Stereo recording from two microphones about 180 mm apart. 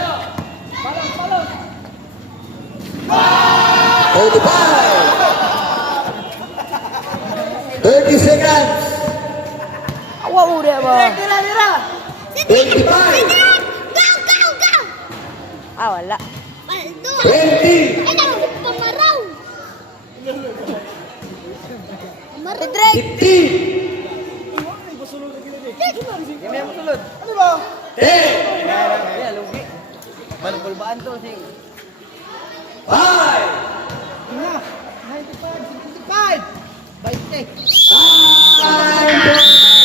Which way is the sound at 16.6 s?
35° right (ahead or behind).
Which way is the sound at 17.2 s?
45° left (ahead or behind).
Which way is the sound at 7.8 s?
25° left (ahead or behind).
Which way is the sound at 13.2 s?
40° right (ahead or behind).